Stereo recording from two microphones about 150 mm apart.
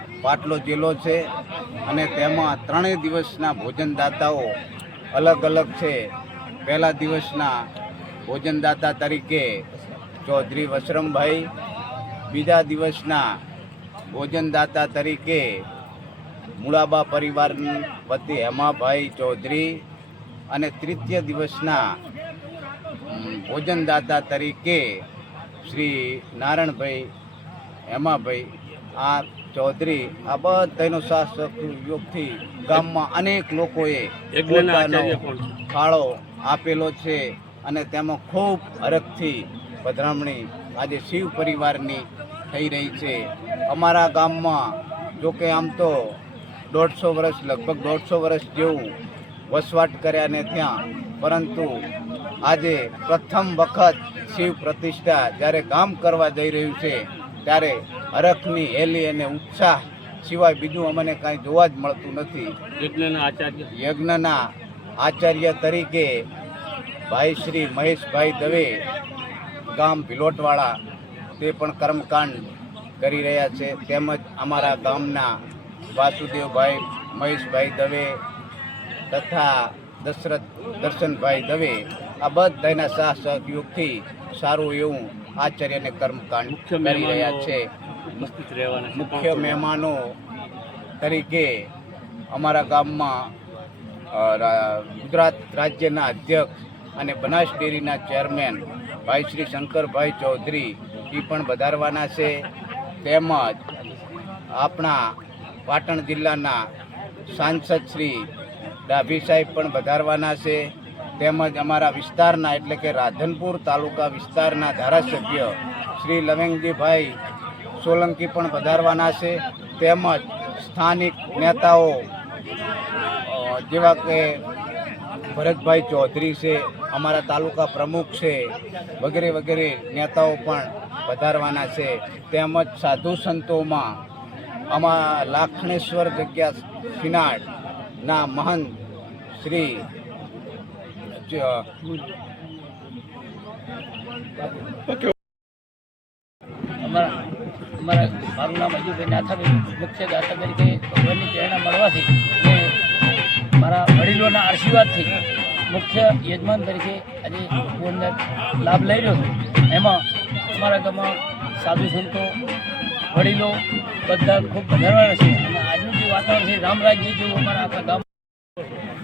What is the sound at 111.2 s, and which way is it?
Speech, 30° right (ahead or behind).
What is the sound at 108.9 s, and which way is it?
Speech, 30° right (ahead or behind).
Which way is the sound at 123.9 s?
35° right (ahead or behind).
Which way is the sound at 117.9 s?
25° right (ahead or behind).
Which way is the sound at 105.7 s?
40° right (ahead or behind).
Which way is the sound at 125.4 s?
30° right (ahead or behind).